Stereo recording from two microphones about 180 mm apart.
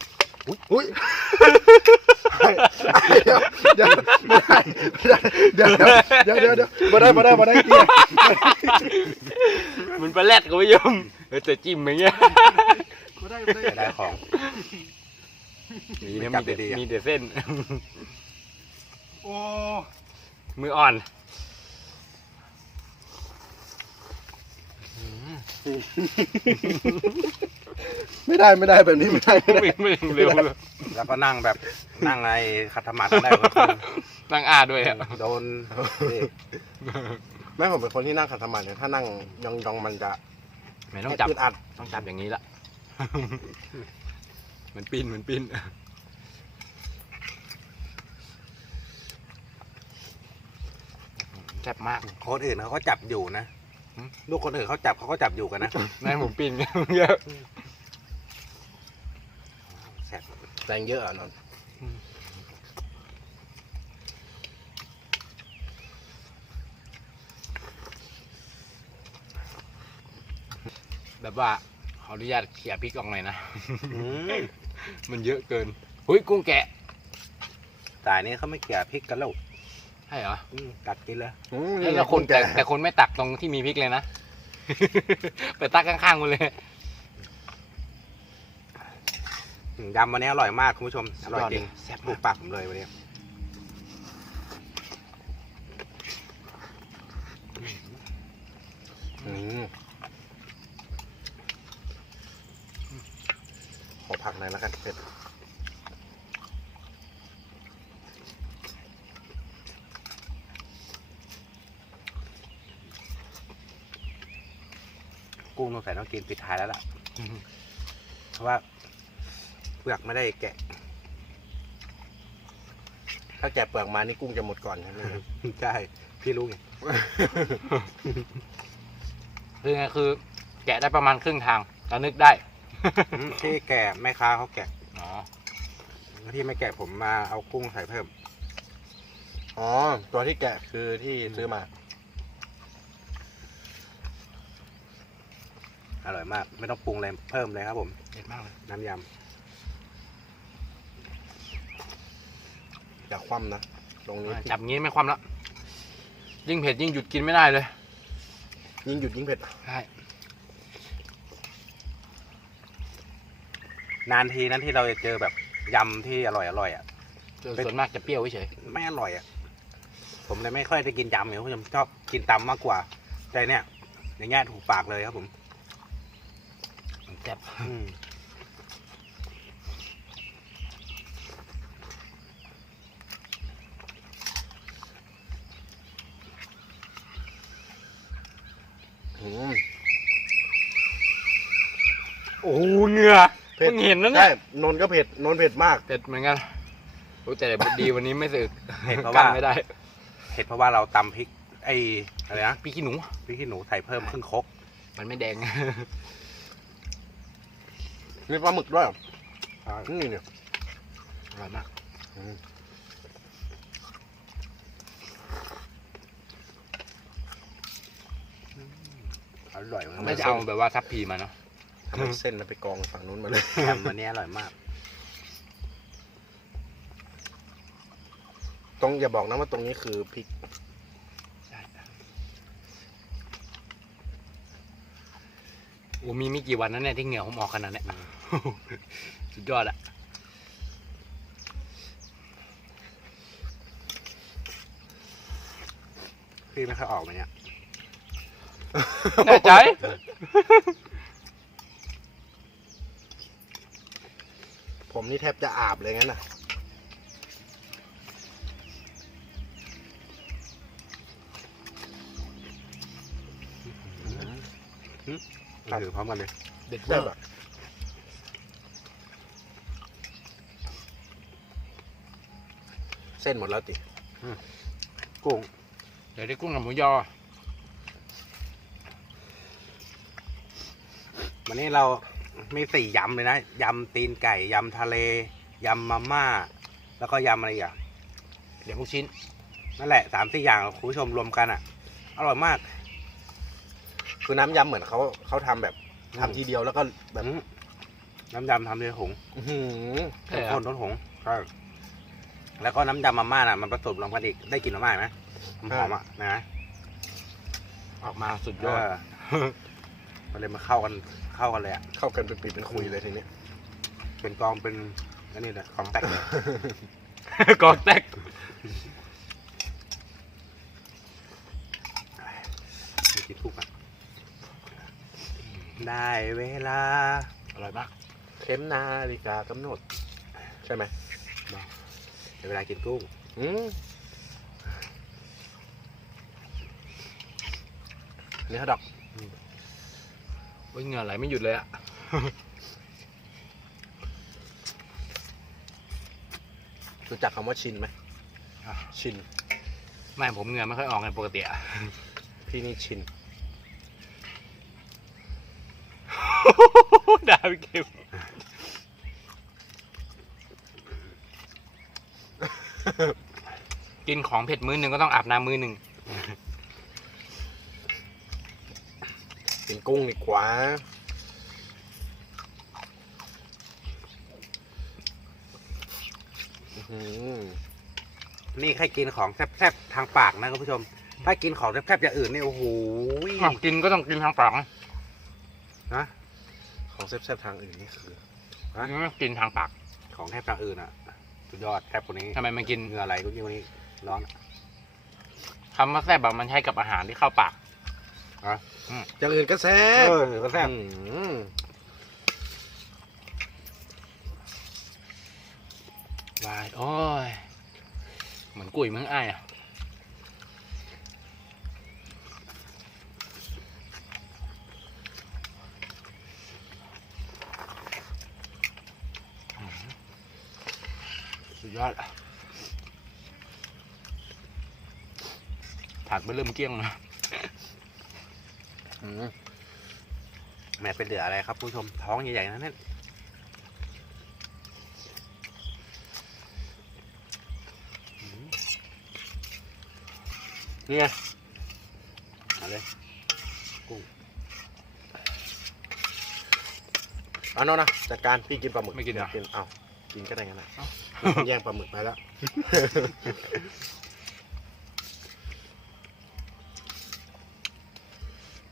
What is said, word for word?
อุ้ยเดี๋ยวเดี๋ยวไม่ได้ไม่ได้เดี๋ยวเดี๋ยวเดี๋ยวเดี๋ยวมาได้มาได้มาได้เตี้ยมันปลาแรดก็ไม่ยอมแต่จิ้มอย่างเงี้ยมาได้มาได้ได้ของนี่มีแต่มีแต่เส้นโอ้มืออ่อนไม่ได้ไม่ได้แบบนี้ไม่ได้ไม่ได้ไม่เร็วแล้วก็นั่งแบบนั่งไงขัดธรรมะได้นั่งอาด้วยอ่ะโดนแม่ผมเป็นคนที่นั่งขัดธรรมะเนี่ยถ้านั่งยองยองมันจะไม่ต้องจับอัดต้องจับอย่างนี้ละมันปิ้นมันปิ้นจับมากคนอื่นเขาก็จับอยู่นะลูกคนอื่นเขาจับเขาก็จับอยู่กันนะนายผมปิ้นเยอะแสบแรงเยอะอ่ะนนแบบว่าขออนุญาตเขี่ยพริกออกหน่อยนะมันเยอะเกินหุ้ยกุ้งแกะสายนี้เขาไม่เขี่ยพริกกันแล้วใช่เหรอตักกินเลยแต่คนแต่แต่คนไม่ตักตรงที่มีพริกเลยนะไปตักข้างๆมันเลยยำวันนี้อร่อยมากคุณผู้ชมอร่อยจริงแซ่บถูกปากผมเลยวันนี้ขอผักหน่อยแล้วกันเผ็ดกุ้งต้องใส่ต้องกินปิดท้ายแล้วล่ะเพราะว่าเปลือกไม่ได้แกะถ้าแกะเปลือกมานี่กุ้งจะหมดก่อนใช่ไหมใช่พี่รู้ไงคือไงคือแกะได้ประมาณครึ่งทางเรานึกได้ที่แกะแม่ค้าเขาแกะอ๋อที่ไม่แกะผมมาเอากุ้งใส่เพิ่มอ๋อตัวที่แกะคือที่ซื้อมาอร่อยมากไม่ต้องปรุงอะไรเพิ่มเลยครับผมเด็ดมากเลยน้ำยำอย่าคว่ำนะตรงนี้จับงี้ไม่คว่ำแล้วยิ่งเผ็ดยิ่งหยุดกินไม่ได้เลยยิ่งหยุดยิ่งเผ็ดใช่นานทีนั้นที่เราจะเจอแบบยำที่อร่อยอร่อยอ่ะส่วนมากจะเปรี้ยวเฉยไม่อร่อยอ่ะผมเลยไม่ค่อยได้กินยำเนี่ยผมชอบกินตำมากกว่าแต่เนี่ยในแง่ถูกปากเลยครับผมแซ่บโอ้เหงื่อเผ็ดเห็นแล้วเนี่ยนนก็เผ็ดนนเผ็ดมากเผ็ดเหมือนกันโอ้แต่ดีวันนี้ไม่สึกเผ็ดเพราะว่าไม่ได้เผ็ดเพราะว่าเราตำพริกไอ้อะไรนะพริกขี้หนูพริกขี้หนูใส่เพิ่มครึ่งครกมันไม่แดงมีปลาหมึกด้วยนี่เนี่ยอร่อยมากอร่อยไม่จะเอาแบบว่าทับพีมาเนาะเส้นแล้วไปกองฝั่งนู้นมาเลยแฮมวันนี้อร่อยมากตรงอย่าบอกนะว่าตรงนี้คือพริก โอ้มีไม่กี่วันนั้นเนี่ยที่เหงื่อผมออกขนาดนี้สุดยอดอะพี่ไม่เคยออกมาเนี่ยแน่ใจผมนี่แทบจะอาบเลยงั้นน่ะถือพร้อมกันเลยเด็ดแบบเส้นหมดแล้วติกุ้งเดี๋ยวได้กุ้งกับหมูยอวันนี้เรามีสี่ยำเลยนะยำตีนไก่ยำทะเลยำมาม่าแล้วก็ยำอะไรอ่ะเดี๋ยวพวกชิ้นนั่นแหละสามสี่อย่างคุณผู้ชมรวมกันอ่ะอร่อยมากคือน้ำยำเหมือนเขาเขาทำแบบทำทีเดียวแล้วก็แบบน้ำยำทำในหงต้นคนต้นหงแล้วก็น้ำยำมาม่าน่ะมันผสมรวมกันอีกได้กลิ่นมาม่าไหมหอมอ่ะนะออกมาสุดยอดมันเลยมาเข้ากันเข้ากันเลยอ่ะเข้ากันเป็นปีเป็นคุยเลยทีนี้เป็นกองเป็นอันนี้แหละกองแตกกองแตกมีกี่ทุกอ่ะได้เวลาอร่อยมากเข็มนาฬิกากำหนดใช่ไหมได้เวลากินกุ้งอืมนี่ฮะดอกวิ่งเหงื่อไหลไม่หยุดเลยอ่ะรู้จักคำว่าชินไหมชินไม่ผมเหงื่อไม่ค่อยออกไงปกติอ่ะพี่นี่ชินด่าพี่เกมกินของเผ็ดมื้อหนึ่งก็ต้องอาบน้ำมื้อหนึ่งกินกุ้งดีกว่านี่แค่กินของแซ่บๆทางปากนะคุณผู้ชมถ้ากินของแซ่บๆอย่างอื่นนี่โอ้โหกินก็ต้องกินทางปากนะของแซ่บๆทางอื่นนี่คือกินทางปากของแซ่บทางอื่นอ่ะสุดยอดแซ่บกว่านี้ทำไมมันกินเหงื่ออะไรก็ยิ่งกว่านี้ร้อนคำว่าแซ่บแบบมันใช้กับอาหารที่เข้าปากอ่ะอย่างอื่นก็แซ่บเออก็แซ่บวายโอ้ยเหมือนกุ้ยเมืองไอ้อ่ะสุดยอดถัดไปเริ่มเกี้ยงนะแม่เป็นเหลืออะไรครับผู้ชมท้องใหญ่ๆนั่นนั่นนี่ไงเอาเลยกุ้งเอาโน่นนะจัดการพี่กินปลาหมึกไม่กินเหรอกินเอากินก็ได้งั้นนะแย่งปลาหมึกไปแล้ว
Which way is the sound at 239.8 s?
15° left (ahead or behind).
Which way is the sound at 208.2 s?
20° right (ahead or behind).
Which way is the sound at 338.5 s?
15° right (ahead or behind).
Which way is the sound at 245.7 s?
15° left (ahead or behind).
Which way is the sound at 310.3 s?
10° left (ahead or behind).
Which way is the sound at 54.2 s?
15° left (ahead or behind).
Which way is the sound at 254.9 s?
20° right (ahead or behind).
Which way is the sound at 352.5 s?
20° right (ahead or behind).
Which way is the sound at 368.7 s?
25° right (ahead or behind).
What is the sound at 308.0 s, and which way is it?
Speech, centre (ahead or behind).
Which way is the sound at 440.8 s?
30° right (ahead or behind).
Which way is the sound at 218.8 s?
10° left (ahead or behind).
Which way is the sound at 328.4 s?
20° right (ahead or behind).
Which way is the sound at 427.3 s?
Centre (ahead or behind).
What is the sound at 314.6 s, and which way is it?
Speech, 15° left (ahead or behind).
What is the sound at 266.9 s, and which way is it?
Speech, 20° right (ahead or behind).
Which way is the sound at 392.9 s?
10° left (ahead or behind).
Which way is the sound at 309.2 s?
Centre (ahead or behind).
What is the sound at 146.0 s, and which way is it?
Speech, 10° left (ahead or behind).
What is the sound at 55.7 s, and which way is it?
Speech, 20° right (ahead or behind).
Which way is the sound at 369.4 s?
15° right (ahead or behind).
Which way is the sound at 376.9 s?
25° right (ahead or behind).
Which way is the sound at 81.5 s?
20° right (ahead or behind).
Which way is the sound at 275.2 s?
10° left (ahead or behind).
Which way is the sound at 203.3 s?
15° left (ahead or behind).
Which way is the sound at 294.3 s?
20° right (ahead or behind).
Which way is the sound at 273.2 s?
20° right (ahead or behind).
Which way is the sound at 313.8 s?
15° left (ahead or behind).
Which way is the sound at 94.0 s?
Centre (ahead or behind).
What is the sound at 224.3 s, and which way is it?
Speech, centre (ahead or behind).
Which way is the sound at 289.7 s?
15° left (ahead or behind).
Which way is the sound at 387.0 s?
20° right (ahead or behind).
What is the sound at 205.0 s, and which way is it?
Speech, centre (ahead or behind).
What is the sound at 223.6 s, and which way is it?
Speech, centre (ahead or behind).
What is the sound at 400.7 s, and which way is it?
Speech, 30° right (ahead or behind).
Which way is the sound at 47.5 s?
15° left (ahead or behind).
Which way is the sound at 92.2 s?
15° left (ahead or behind).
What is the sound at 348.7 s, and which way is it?
Speech, 5° right (ahead or behind).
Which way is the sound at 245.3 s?
Centre (ahead or behind).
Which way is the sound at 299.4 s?
25° right (ahead or behind).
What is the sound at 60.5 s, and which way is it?
Speech, 25° right (ahead or behind).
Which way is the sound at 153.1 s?
20° right (ahead or behind).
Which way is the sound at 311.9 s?
20° right (ahead or behind).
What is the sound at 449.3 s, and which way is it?
Speech, 20° right (ahead or behind).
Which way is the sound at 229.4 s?
20° right (ahead or behind).